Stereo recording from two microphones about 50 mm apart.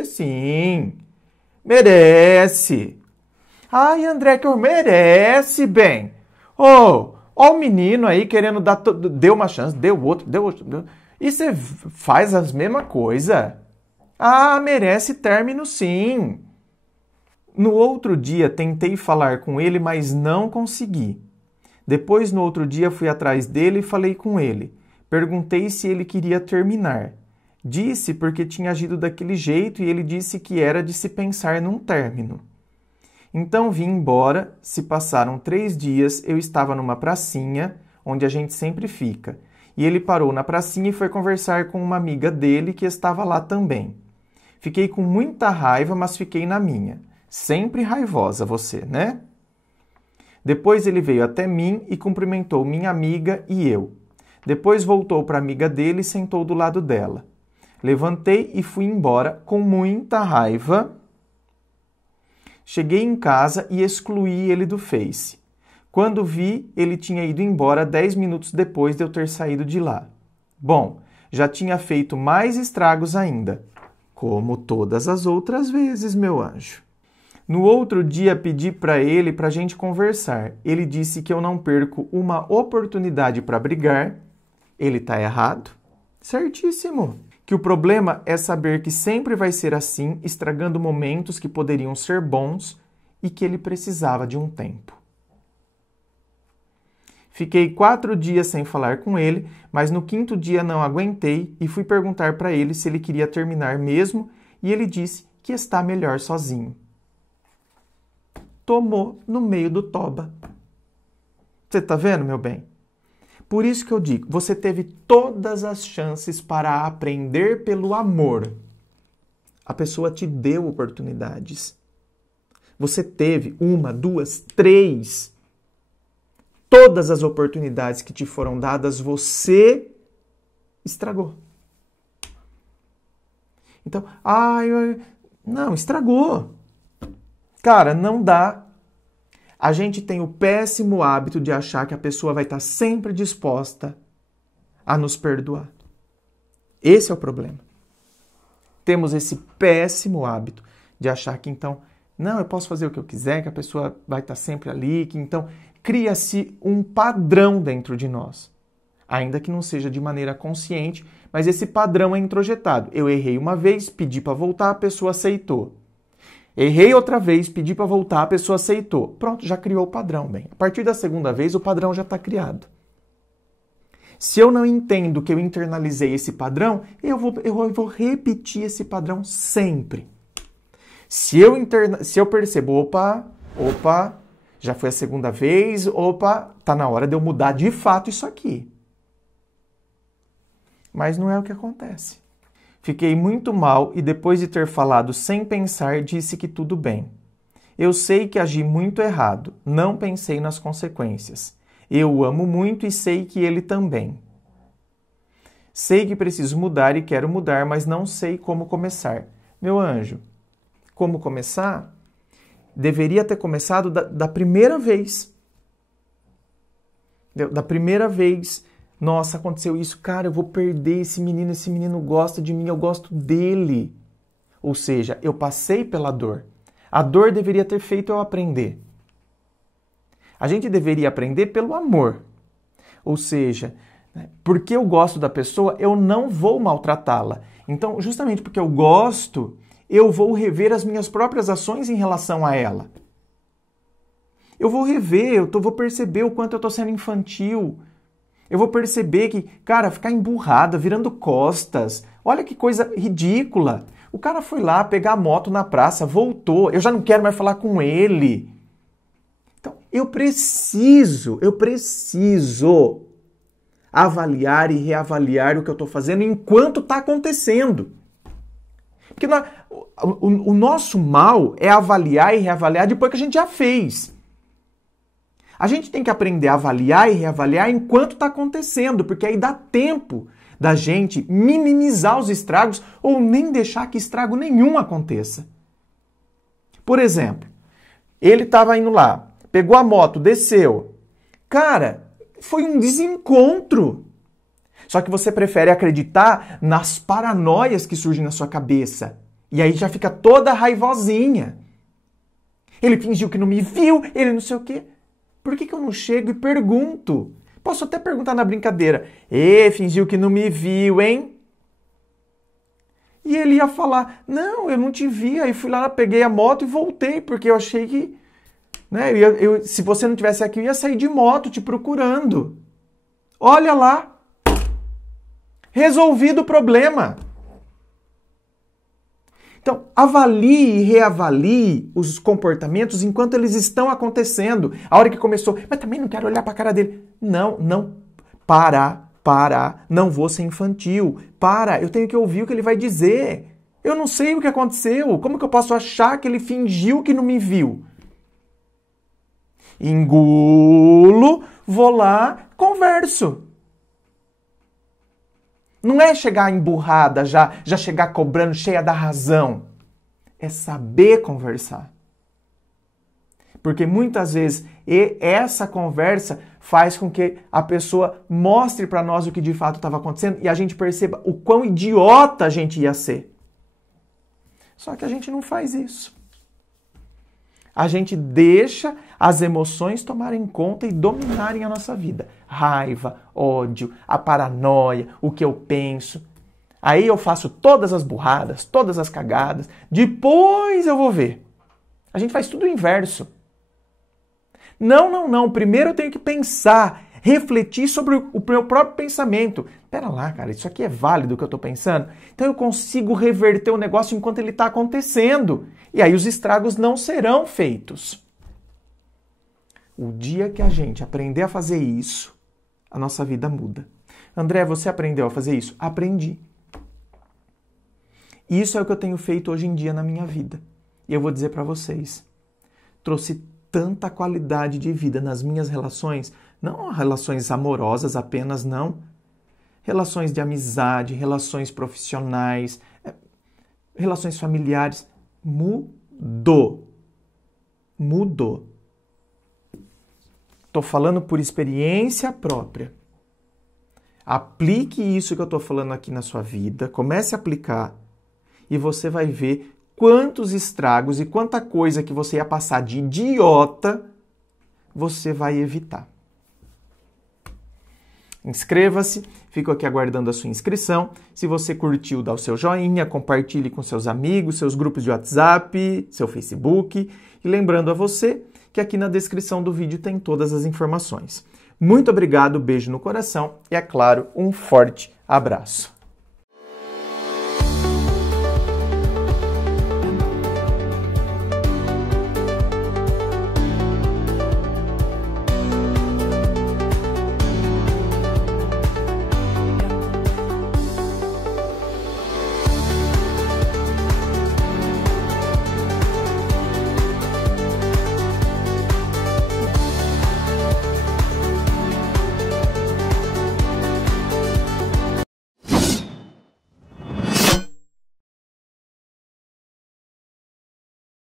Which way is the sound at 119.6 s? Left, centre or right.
Centre.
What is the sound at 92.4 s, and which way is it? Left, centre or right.
Speech, centre.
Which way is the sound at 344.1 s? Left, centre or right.
Centre.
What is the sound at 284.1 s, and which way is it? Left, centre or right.
Speech, right.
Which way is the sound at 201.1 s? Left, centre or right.
Centre.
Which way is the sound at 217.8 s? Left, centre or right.
Centre.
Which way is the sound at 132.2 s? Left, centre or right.
Left.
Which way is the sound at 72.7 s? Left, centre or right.
Centre.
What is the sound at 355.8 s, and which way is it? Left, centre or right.
Speech, centre.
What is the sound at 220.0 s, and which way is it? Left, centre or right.
Speech, centre.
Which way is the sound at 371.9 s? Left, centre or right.
Centre.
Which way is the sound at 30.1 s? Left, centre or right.
Centre.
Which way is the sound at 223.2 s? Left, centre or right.
Centre.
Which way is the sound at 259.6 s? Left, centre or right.
Centre.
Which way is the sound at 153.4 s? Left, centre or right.
Right.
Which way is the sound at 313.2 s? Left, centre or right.
Centre.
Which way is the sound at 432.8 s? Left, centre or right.
Centre.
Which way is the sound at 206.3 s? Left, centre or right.
Centre.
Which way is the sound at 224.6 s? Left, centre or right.
Right.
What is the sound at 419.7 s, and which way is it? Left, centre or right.
Speech, centre.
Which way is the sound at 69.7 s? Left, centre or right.
Centre.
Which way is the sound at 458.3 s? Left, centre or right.
Centre.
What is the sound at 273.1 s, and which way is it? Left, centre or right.
Speech, right.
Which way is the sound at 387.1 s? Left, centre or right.
Right.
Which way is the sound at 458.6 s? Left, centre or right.
Centre.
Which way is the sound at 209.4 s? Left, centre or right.
Right.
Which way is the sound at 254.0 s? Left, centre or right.
Centre.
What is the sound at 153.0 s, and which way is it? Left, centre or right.
A woman's voice, centre.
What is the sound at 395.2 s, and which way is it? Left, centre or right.
Speech, centre.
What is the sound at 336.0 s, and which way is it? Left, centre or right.
Speech, right.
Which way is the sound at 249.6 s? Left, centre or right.
Centre.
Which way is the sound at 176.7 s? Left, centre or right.
Centre.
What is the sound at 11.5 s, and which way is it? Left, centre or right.
A woman's voice, centre.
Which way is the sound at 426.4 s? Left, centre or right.
Left.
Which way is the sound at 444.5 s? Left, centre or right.
Centre.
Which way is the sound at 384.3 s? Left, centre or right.
Centre.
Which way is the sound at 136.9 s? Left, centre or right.
Left.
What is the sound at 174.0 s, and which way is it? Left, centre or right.
Speech, right.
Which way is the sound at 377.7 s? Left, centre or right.
Right.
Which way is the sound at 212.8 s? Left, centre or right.
Centre.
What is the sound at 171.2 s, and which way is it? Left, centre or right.
Speech, right.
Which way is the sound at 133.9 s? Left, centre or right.
Centre.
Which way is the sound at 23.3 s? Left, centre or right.
Centre.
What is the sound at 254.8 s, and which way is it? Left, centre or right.
A woman's voice, centre.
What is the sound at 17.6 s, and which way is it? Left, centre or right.
Speech, centre.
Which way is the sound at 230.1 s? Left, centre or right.
Right.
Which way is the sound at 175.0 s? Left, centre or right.
Centre.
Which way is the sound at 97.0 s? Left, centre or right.
Centre.